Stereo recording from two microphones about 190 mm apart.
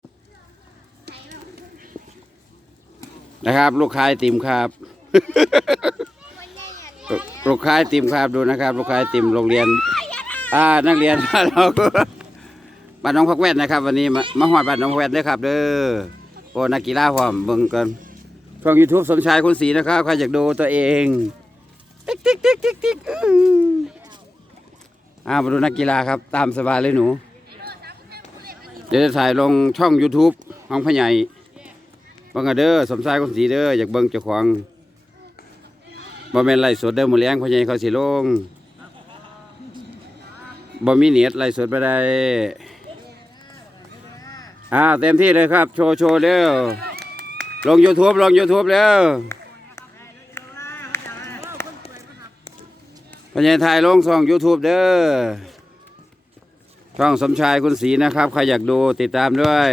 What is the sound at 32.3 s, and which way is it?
Speech, centre (ahead or behind).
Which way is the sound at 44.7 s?
10° right (ahead or behind).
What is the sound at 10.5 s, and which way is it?
Speech, 10° right (ahead or behind).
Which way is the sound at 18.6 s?
10° right (ahead or behind).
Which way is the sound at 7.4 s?
Centre (ahead or behind).